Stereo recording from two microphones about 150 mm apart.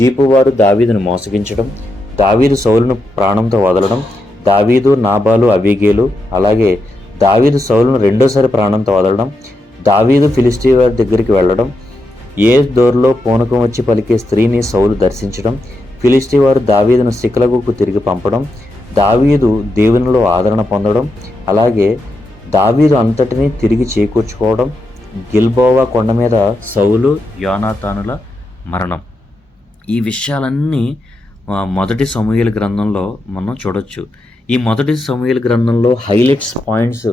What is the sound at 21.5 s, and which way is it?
A man's voice, 20° right (ahead or behind).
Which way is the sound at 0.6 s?
10° left (ahead or behind).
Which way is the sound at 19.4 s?
15° right (ahead or behind).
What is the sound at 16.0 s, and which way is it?
Speech, 20° right (ahead or behind).